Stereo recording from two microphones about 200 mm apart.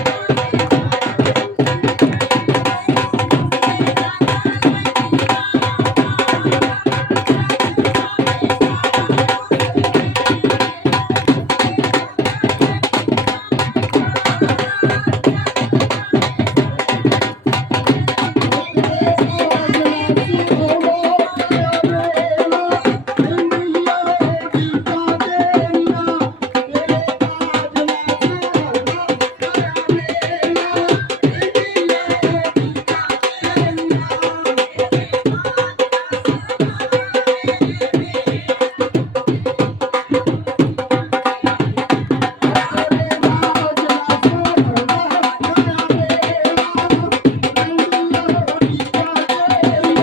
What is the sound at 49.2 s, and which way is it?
Music, 25° left (ahead or behind).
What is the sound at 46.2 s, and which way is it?
Music, 35° left (ahead or behind).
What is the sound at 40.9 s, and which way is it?
Music, 10° right (ahead or behind).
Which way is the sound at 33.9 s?
40° right (ahead or behind).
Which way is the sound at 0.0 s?
15° left (ahead or behind).